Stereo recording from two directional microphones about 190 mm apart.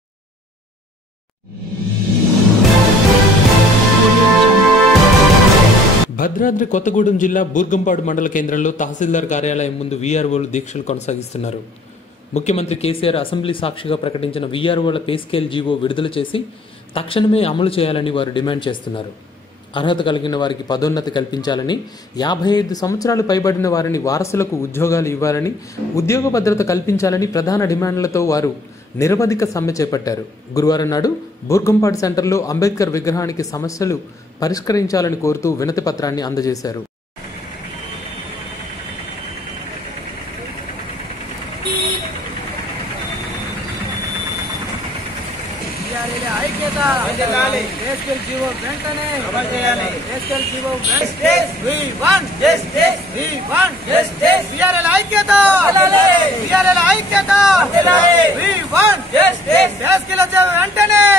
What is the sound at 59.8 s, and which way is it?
A man's voice, 15° right (ahead or behind).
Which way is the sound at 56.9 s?
Centre (ahead or behind).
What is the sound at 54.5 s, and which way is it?
A man's voice, 10° right (ahead or behind).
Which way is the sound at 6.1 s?
45° left (ahead or behind).